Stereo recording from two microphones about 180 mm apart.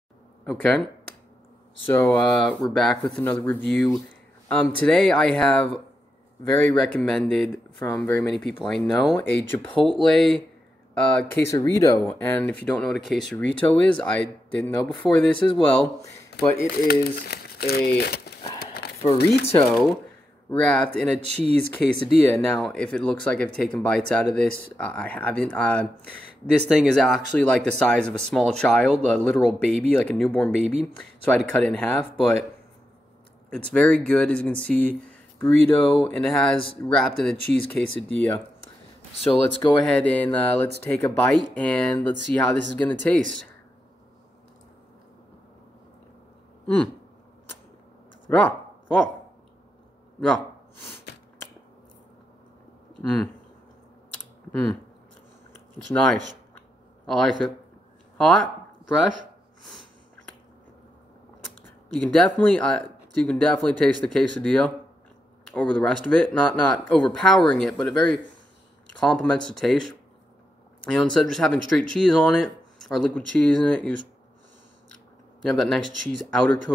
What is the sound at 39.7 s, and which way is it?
Speech, 10° left (ahead or behind).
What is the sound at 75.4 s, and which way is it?
Speech, centre (ahead or behind).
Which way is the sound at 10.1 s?
Centre (ahead or behind).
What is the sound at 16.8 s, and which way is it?
Speech, 60° left (ahead or behind).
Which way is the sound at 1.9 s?
15° left (ahead or behind).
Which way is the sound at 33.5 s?
5° left (ahead or behind).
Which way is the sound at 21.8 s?
Centre (ahead or behind).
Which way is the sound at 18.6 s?
60° left (ahead or behind).